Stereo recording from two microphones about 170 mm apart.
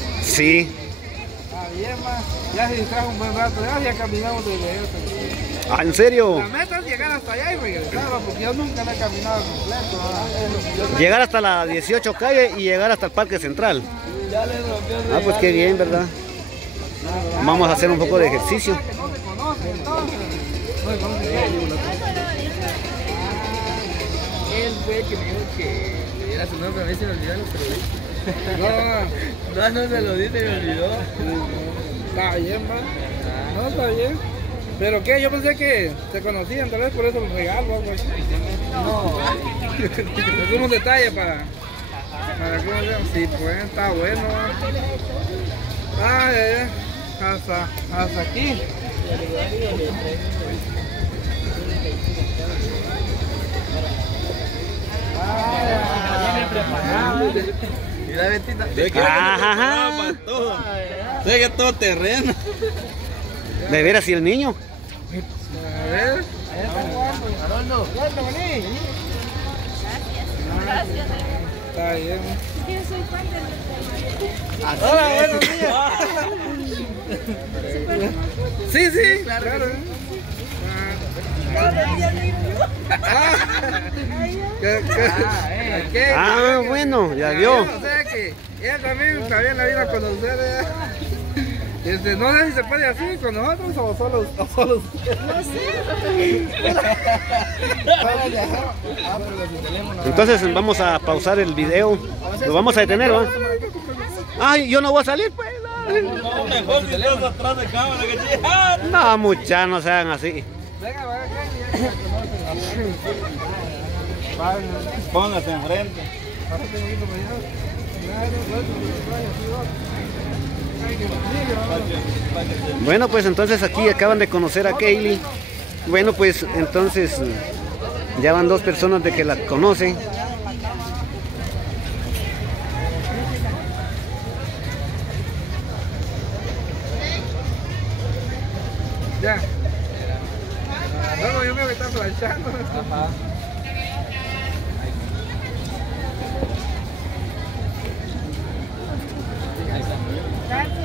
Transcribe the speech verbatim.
Sí. Ah, bien, ma. Ya se distrajo un buen rato, ya, ya caminamos de lejos. Ah, ¿en serio? La meta es llegar hasta allá y regresar, porque yo nunca la he caminado completo. ¿no? Llegar hasta la dieciocho calle y llegar hasta el Parque Central. Ya le rompió el ah, pues qué bien, ¿verdad? Vamos a hacer un poco de ejercicio. No se conoce, entonces. No se conoce. Él fue que me dijo que le diera su nombre, a mí se me olvidó, pero no, no, no se lo di, se me olvidó. Está bien, va. No, está bien. ¿Pero qué? Yo pensé que se conocían, tal vez por eso los regalo o algo así. No. Es un detalle para... para que no vean. Sí, pues, está bueno. Ay, ay, ay. Hasta, hasta aquí. Mira, Betita. Ajá. Sé que es todo terreno. ¿De veras y el niño? A ver. Aroldo. Gracias. Gracias. Está bien. Yo soy fan de los. Hola, buenos días. Sí, sí, claro. Ah, bueno, ya vio. O sea que ella también también la vino a conocer. Este, no sé si se puede así con nosotros o solo o solo. No sé. Entonces vamos a pausar el video. Lo vamos a detener, ¿va? Ay, yo no voy a salir, pues. No, mejor si estás atrás de cámara que no, muchachos, no sean así. Venga, venga, póngase enfrente. Bueno, pues entonces aquí acaban de conocer a Kaylee. Bueno, pues entonces ya van dos personas de que la conocen. Ya. No, yo me voy a estar planchando. Ajá. Gracias.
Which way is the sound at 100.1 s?
Centre (ahead or behind).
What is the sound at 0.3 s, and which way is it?
Speech, 10° right (ahead or behind).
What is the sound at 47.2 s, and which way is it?
Speech, 55° left (ahead or behind).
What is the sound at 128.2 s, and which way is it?
Speech, 15° right (ahead or behind).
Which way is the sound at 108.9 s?
10° right (ahead or behind).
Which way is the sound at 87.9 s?
75° left (ahead or behind).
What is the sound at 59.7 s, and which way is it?
Speech, 85° right.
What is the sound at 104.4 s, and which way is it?
Speech, 5° right (ahead or behind).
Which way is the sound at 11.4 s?
15° right (ahead or behind).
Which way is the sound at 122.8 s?
5° right (ahead or behind).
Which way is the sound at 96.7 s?
45° left (ahead or behind).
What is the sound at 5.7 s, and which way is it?
Speech, 5° right (ahead or behind).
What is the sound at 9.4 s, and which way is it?
Speech, 65° left (ahead or behind).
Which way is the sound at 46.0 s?
70° left (ahead or behind).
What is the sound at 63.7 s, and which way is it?
Speech, 5° right (ahead or behind).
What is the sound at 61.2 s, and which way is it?
A man's voice, 55° right (ahead or behind).